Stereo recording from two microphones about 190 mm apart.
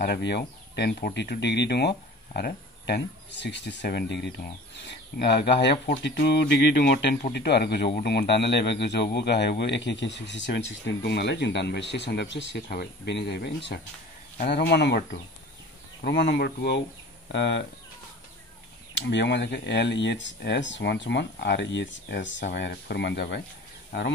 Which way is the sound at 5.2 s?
60° left (ahead or behind).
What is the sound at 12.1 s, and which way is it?
Speech, 70° left (ahead or behind).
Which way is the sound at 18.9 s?
65° left (ahead or behind).